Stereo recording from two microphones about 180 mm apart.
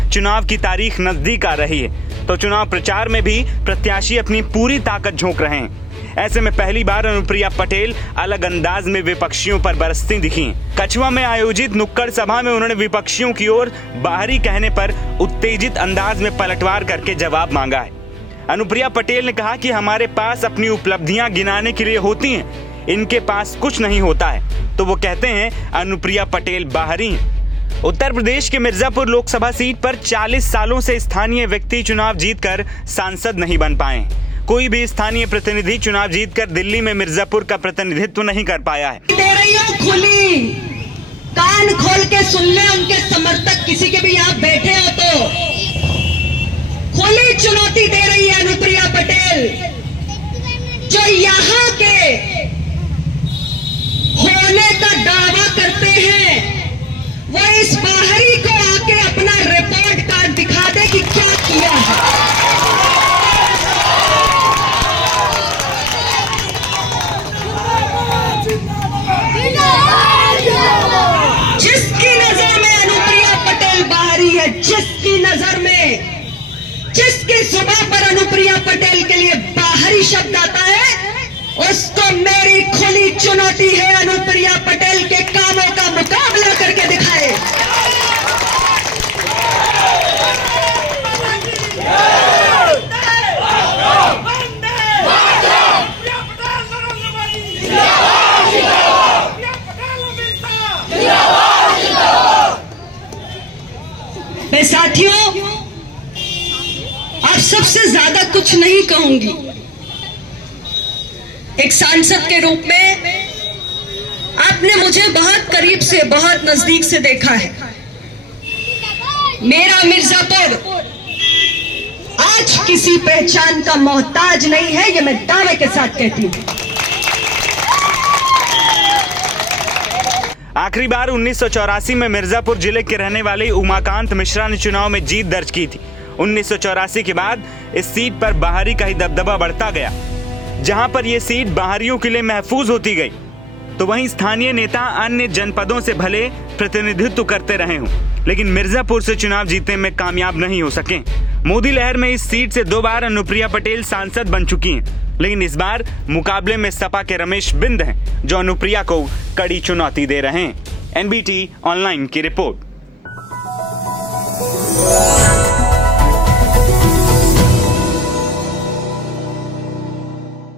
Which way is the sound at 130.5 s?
Centre (ahead or behind).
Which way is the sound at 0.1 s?
Centre (ahead or behind).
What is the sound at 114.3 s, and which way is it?
A man's voice, 75° right (ahead or behind).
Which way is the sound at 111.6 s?
70° right (ahead or behind).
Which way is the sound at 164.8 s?
Centre (ahead or behind).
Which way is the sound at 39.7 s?
25° right (ahead or behind).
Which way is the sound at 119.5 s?
65° right (ahead or behind).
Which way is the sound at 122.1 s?
35° right (ahead or behind).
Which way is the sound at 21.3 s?
Centre (ahead or behind).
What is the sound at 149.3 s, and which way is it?
Speech, centre (ahead or behind).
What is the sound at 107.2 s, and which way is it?
Speech, 45° right (ahead or behind).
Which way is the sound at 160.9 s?
15° left (ahead or behind).